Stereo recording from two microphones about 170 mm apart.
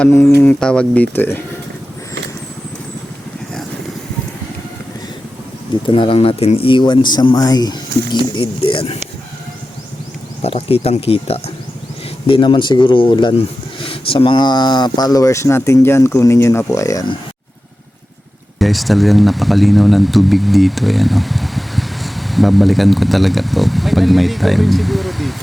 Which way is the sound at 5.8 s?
30° left (ahead or behind).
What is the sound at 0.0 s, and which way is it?
Speech, 15° left (ahead or behind).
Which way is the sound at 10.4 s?
35° left (ahead or behind).